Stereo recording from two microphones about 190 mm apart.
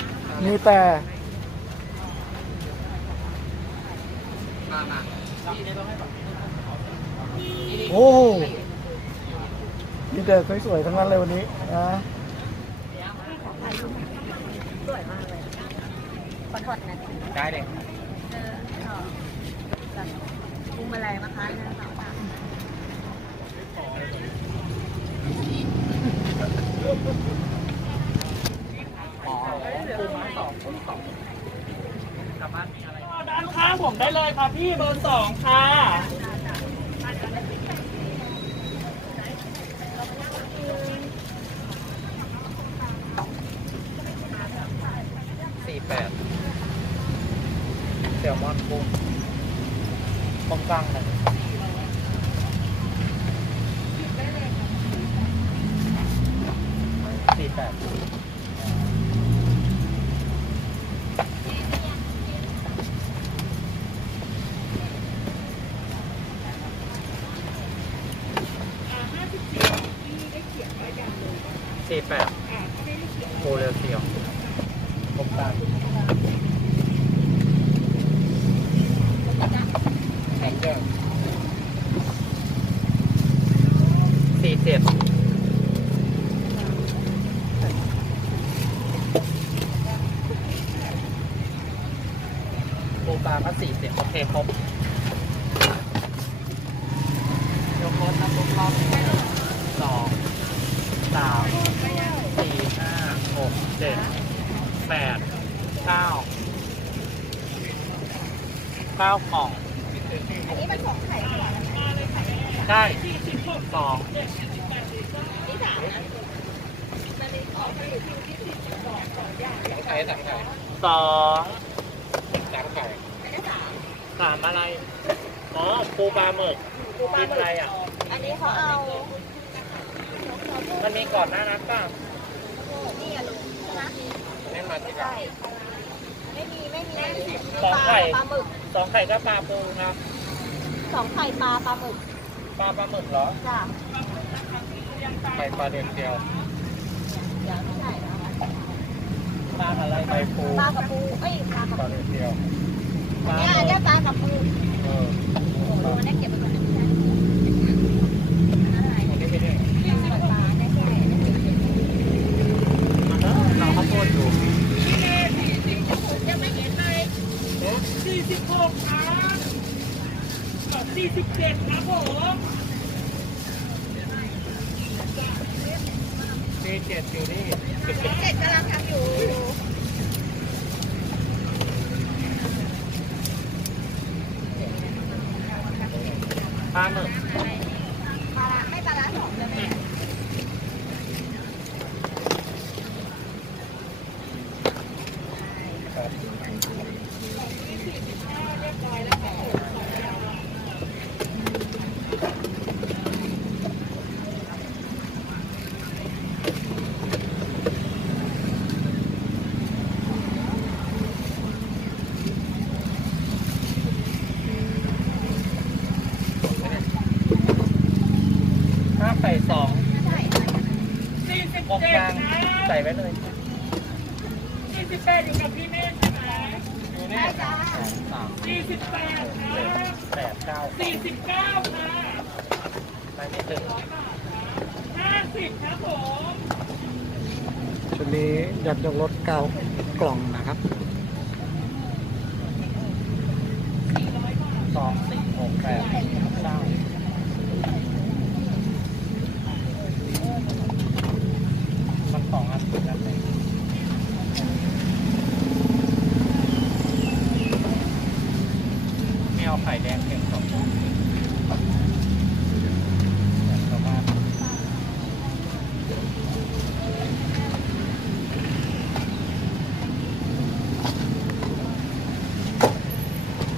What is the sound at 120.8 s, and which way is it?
Speech, 5° right (ahead or behind).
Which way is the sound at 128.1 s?
30° left (ahead or behind).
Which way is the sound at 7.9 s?
20° left (ahead or behind).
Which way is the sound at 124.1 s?
30° right (ahead or behind).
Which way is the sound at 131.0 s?
50° right (ahead or behind).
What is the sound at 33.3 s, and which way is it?
Vehicle, 30° left (ahead or behind).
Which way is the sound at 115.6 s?
45° left (ahead or behind).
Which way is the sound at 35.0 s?
35° left (ahead or behind).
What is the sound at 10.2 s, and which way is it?
Speech, 15° left (ahead or behind).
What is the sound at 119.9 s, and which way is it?
Vehicle, 55° left (ahead or behind).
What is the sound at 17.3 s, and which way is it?
Speech, 5° right (ahead or behind).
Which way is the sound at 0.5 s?
15° left (ahead or behind).